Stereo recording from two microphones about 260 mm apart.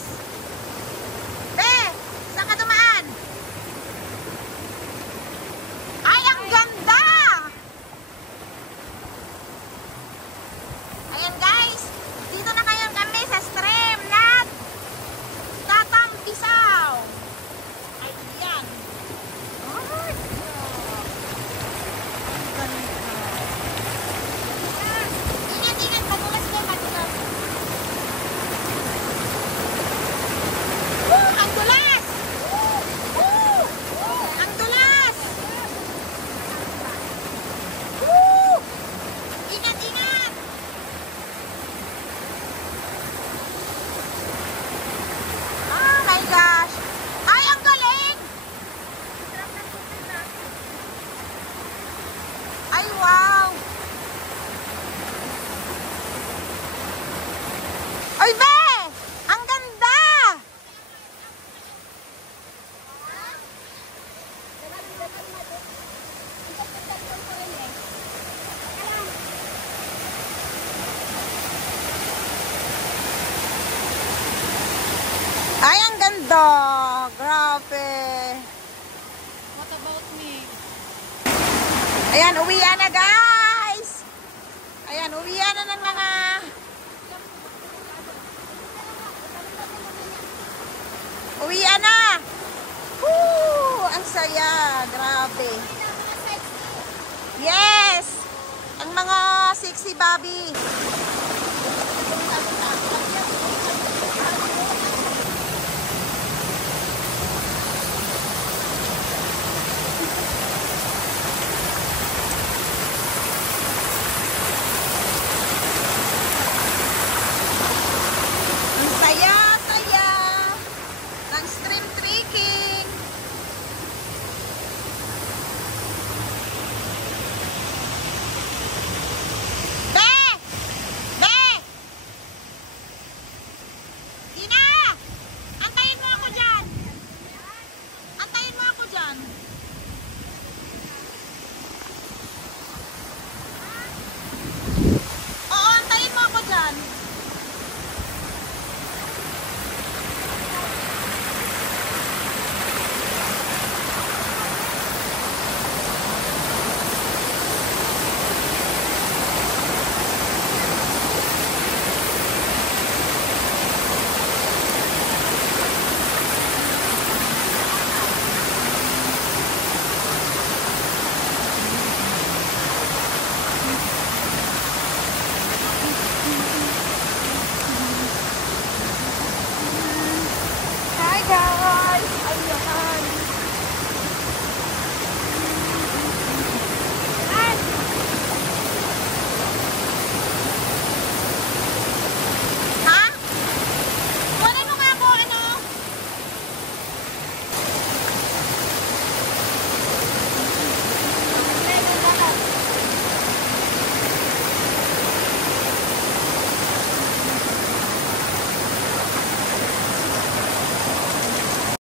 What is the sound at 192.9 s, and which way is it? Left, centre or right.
Waves, centre.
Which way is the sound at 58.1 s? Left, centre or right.
Centre.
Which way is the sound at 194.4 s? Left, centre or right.
Centre.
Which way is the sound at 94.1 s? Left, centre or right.
Centre.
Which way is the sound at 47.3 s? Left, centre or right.
Centre.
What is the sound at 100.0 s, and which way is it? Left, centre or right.
Speech, centre.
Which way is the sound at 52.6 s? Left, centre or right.
Centre.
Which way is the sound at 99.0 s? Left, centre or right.
Centre.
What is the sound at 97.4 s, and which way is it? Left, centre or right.
Sheep, centre.